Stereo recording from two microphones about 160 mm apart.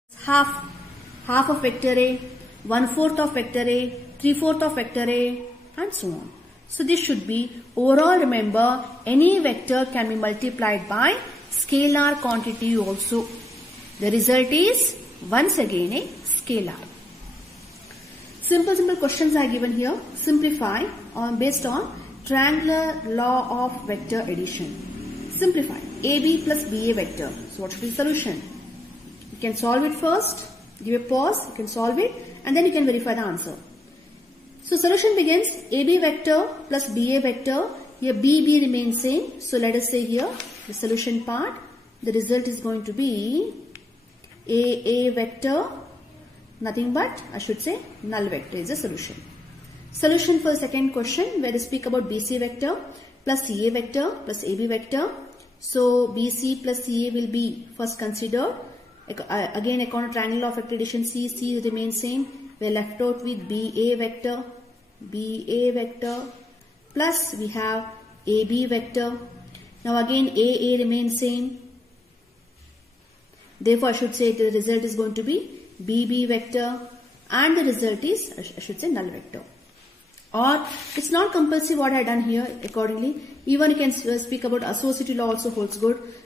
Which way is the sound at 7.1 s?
10° left (ahead or behind).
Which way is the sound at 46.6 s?
20° left (ahead or behind).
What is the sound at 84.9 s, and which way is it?
A woman's voice, 20° left (ahead or behind).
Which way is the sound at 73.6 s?
20° left (ahead or behind).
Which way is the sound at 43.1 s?
20° left (ahead or behind).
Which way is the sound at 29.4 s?
15° left (ahead or behind).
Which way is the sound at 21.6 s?
20° left (ahead or behind).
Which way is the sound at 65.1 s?
20° left (ahead or behind).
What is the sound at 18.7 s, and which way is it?
A woman's voice, 20° left (ahead or behind).